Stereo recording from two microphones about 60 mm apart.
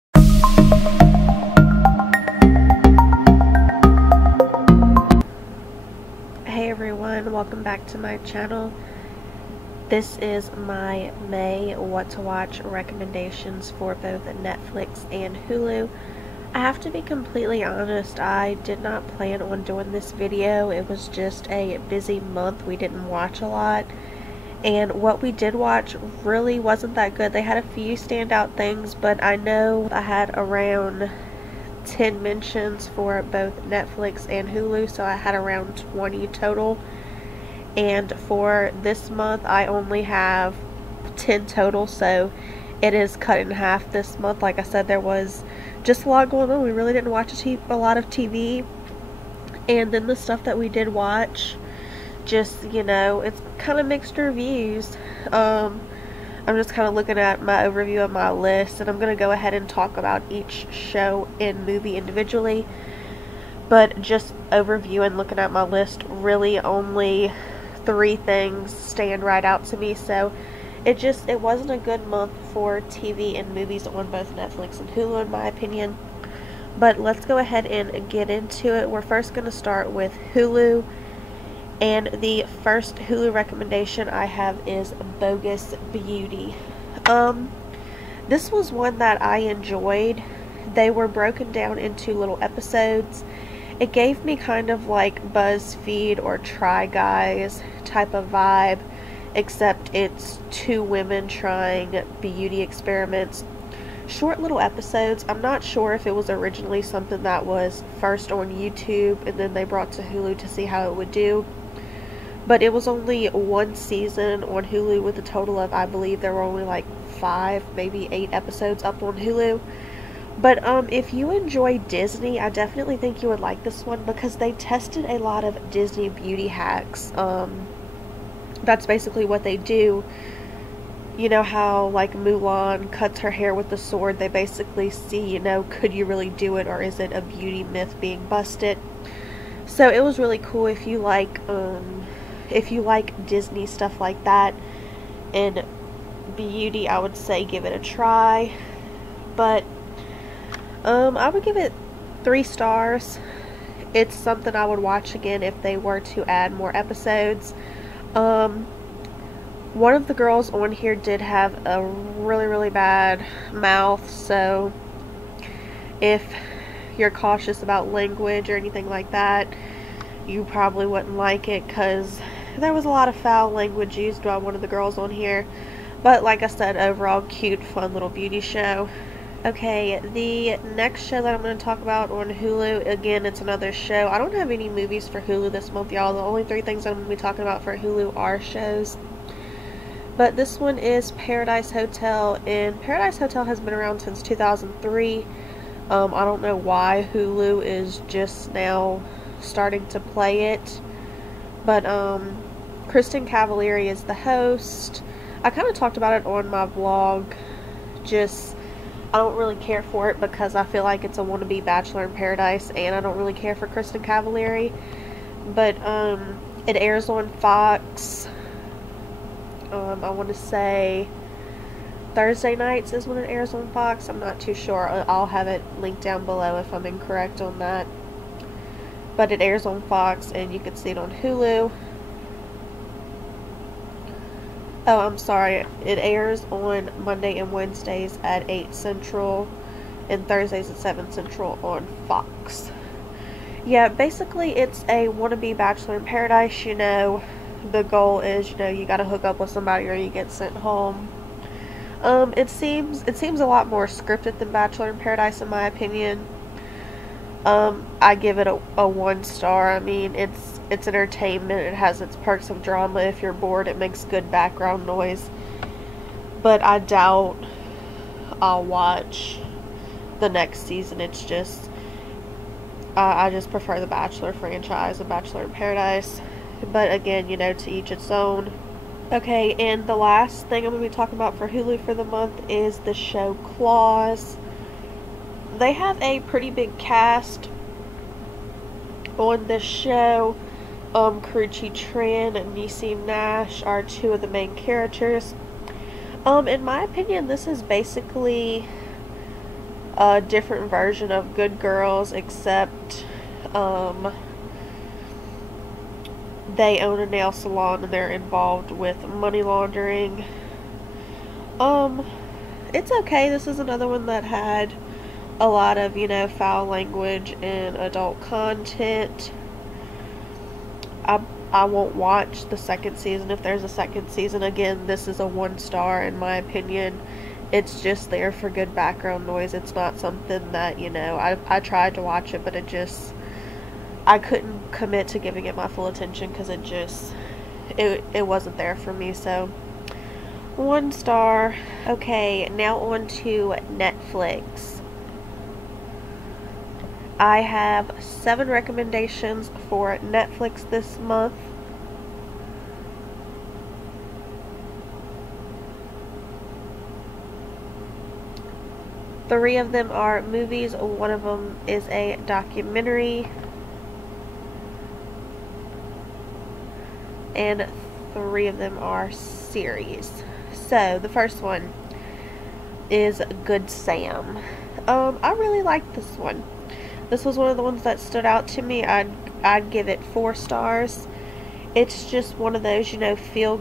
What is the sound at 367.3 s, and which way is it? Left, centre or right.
A woman's voice, centre.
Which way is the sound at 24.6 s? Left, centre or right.
Centre.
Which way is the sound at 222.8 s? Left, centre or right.
Centre.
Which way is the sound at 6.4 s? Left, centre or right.
Centre.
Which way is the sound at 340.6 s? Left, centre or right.
Right.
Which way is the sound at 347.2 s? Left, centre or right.
Centre.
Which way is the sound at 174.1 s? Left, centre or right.
Centre.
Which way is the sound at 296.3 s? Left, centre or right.
Centre.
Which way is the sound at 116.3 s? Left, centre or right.
Centre.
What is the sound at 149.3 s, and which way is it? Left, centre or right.
Speech, centre.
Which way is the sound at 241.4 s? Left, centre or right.
Centre.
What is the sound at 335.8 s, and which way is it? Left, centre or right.
Speech, centre.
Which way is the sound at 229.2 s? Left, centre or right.
Centre.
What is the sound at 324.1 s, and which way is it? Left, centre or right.
Speech, centre.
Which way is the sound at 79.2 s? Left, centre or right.
Centre.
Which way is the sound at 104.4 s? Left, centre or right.
Centre.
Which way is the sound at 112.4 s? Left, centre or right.
Centre.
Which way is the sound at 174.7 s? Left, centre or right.
Centre.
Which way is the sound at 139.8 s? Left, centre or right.
Centre.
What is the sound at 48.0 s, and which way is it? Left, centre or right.
A woman's voice, centre.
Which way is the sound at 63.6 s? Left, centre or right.
Centre.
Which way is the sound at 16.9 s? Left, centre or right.
Centre.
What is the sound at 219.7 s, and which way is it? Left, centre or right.
A woman's voice, centre.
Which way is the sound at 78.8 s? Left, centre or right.
Centre.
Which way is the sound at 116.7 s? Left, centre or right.
Centre.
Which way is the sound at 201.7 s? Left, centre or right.
Centre.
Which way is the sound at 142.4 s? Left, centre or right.
Centre.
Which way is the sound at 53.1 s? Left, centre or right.
Centre.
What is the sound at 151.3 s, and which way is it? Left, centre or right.
Speech, centre.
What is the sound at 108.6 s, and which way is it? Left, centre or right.
Speech, centre.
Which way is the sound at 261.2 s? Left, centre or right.
Centre.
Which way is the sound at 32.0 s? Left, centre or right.
Centre.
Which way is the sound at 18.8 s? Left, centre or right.
Centre.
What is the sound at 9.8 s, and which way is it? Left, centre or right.
Speech, centre.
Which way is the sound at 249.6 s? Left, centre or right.
Centre.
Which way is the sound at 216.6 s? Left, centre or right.
Centre.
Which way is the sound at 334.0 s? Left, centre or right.
Centre.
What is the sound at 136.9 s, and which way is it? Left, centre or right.
Speech, centre.